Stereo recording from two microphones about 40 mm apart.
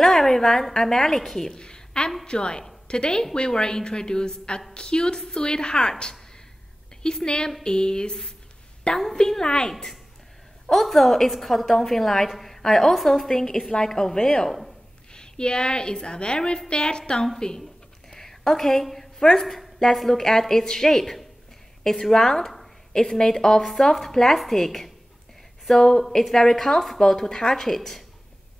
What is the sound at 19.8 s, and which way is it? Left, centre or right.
A woman's voice, centre.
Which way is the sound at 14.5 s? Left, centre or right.
Centre.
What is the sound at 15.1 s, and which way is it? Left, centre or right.
A woman's voice, left.